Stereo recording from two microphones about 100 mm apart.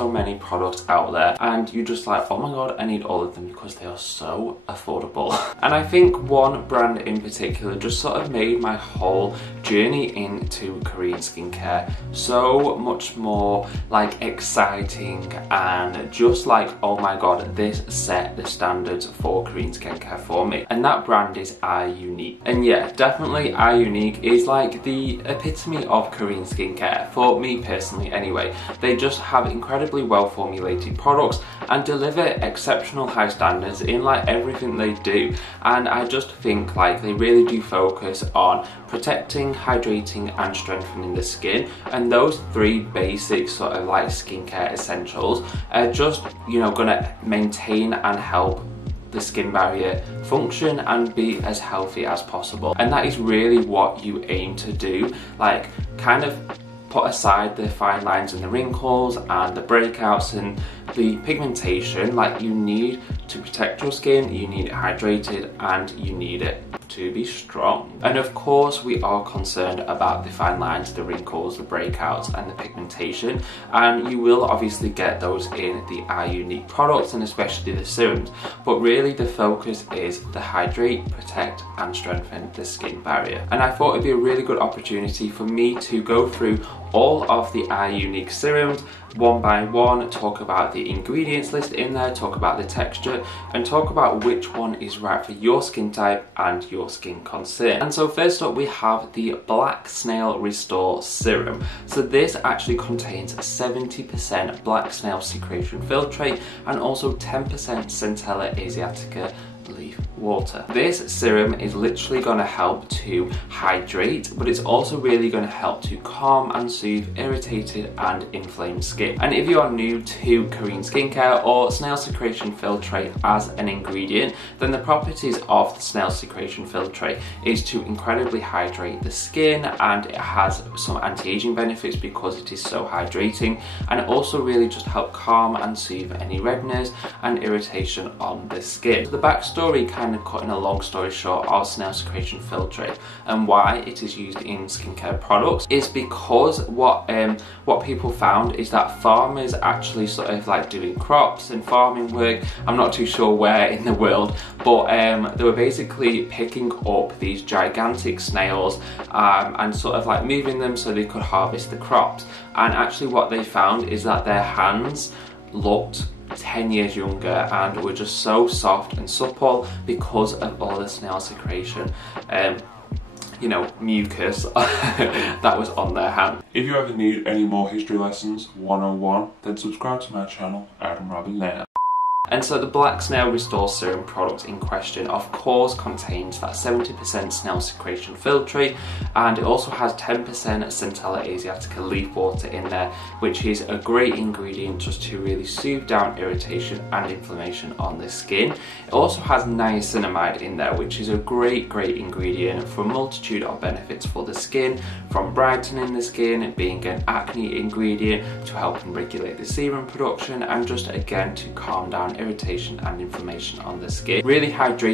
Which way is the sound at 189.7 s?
10° right (ahead or behind).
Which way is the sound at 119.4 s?
5° left (ahead or behind).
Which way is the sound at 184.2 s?
Centre (ahead or behind).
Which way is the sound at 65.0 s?
5° right (ahead or behind).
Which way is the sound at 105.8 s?
10° right (ahead or behind).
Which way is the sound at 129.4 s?
10° right (ahead or behind).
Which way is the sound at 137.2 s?
10° right (ahead or behind).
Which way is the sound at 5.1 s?
5° right (ahead or behind).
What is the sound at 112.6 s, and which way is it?
Speech, centre (ahead or behind).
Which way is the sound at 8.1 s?
5° right (ahead or behind).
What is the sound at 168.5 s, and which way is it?
Speech, 10° right (ahead or behind).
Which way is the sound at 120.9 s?
10° right (ahead or behind).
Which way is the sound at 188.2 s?
10° right (ahead or behind).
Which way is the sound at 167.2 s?
5° right (ahead or behind).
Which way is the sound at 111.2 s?
15° right (ahead or behind).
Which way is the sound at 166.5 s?
15° right (ahead or behind).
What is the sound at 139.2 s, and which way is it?
Speech, 5° right (ahead or behind).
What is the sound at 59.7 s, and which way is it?
Speech, 20° left (ahead or behind).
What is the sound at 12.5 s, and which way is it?
Speech, centre (ahead or behind).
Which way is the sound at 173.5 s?
10° right (ahead or behind).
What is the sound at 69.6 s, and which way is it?
Speech, 10° right (ahead or behind).